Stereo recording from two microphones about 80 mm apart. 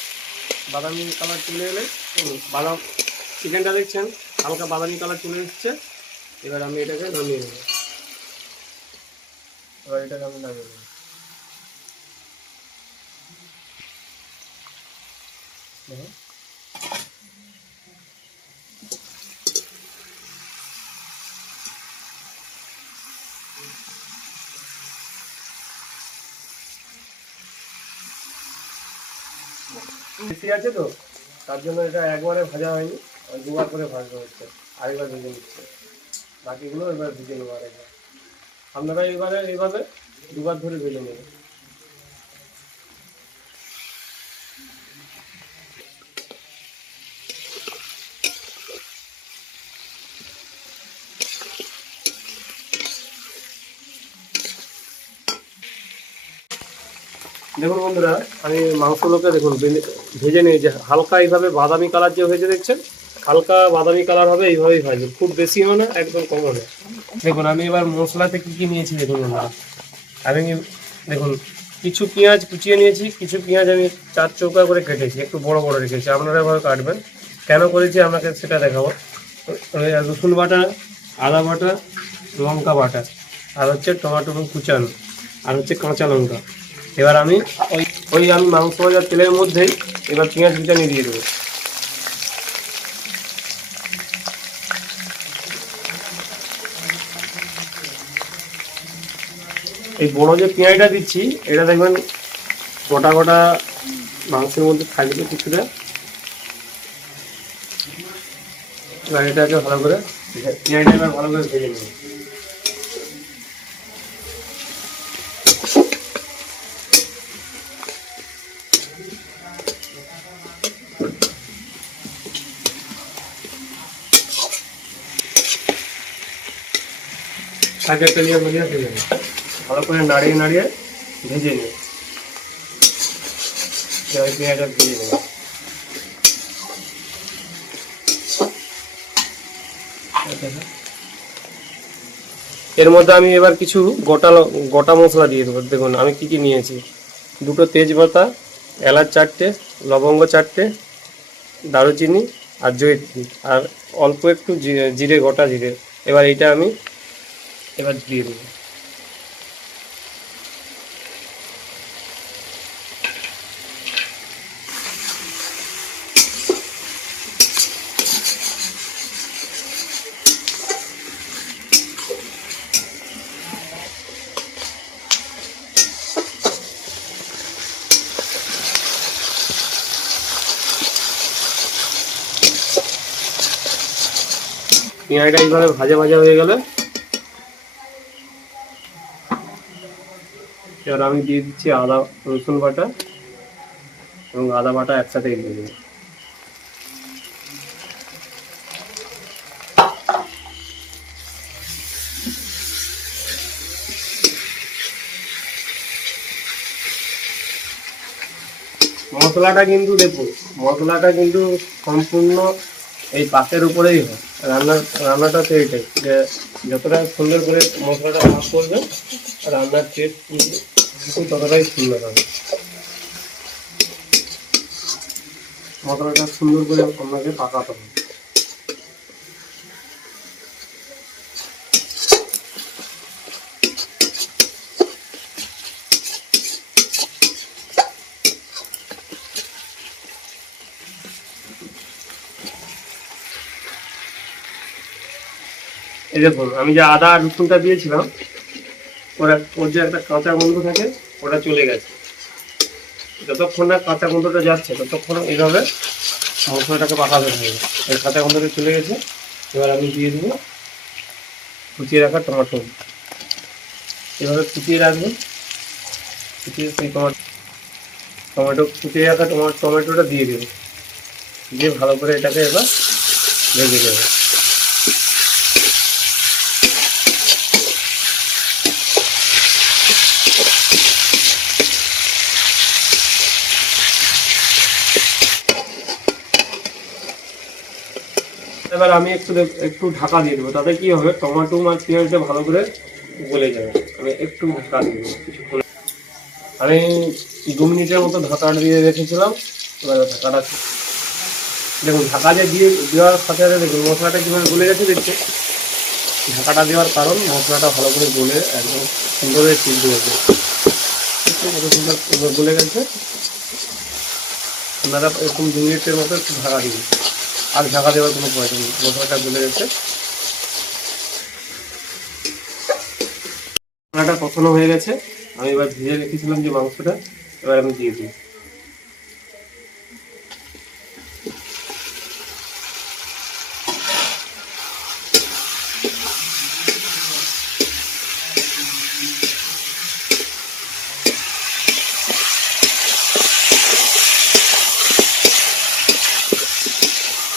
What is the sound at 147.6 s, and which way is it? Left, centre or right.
Speech, right.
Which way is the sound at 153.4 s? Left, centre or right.
Right.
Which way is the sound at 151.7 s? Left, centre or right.
Right.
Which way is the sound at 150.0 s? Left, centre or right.
Right.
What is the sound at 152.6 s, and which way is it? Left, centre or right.
Speech, right.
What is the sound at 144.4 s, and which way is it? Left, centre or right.
Speech, right.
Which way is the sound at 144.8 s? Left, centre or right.
Right.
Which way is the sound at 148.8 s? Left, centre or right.
Right.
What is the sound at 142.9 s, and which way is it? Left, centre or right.
Speech, right.